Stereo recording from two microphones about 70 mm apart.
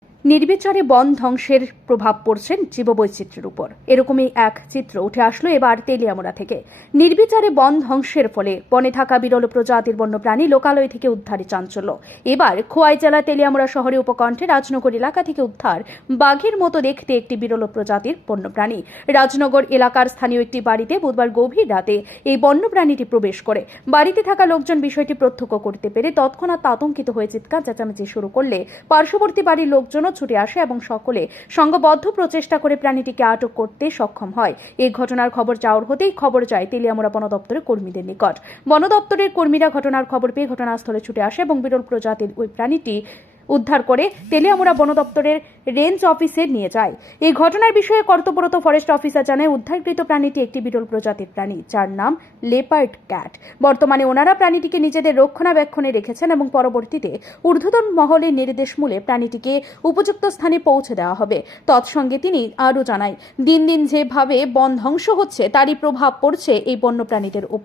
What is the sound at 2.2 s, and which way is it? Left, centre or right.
Speech, centre.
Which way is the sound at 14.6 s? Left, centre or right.
Centre.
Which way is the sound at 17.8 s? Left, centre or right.
Left.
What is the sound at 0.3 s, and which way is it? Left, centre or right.
A woman's voice, left.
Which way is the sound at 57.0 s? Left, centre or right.
Left.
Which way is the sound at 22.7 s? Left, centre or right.
Left.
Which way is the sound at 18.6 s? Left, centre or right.
Left.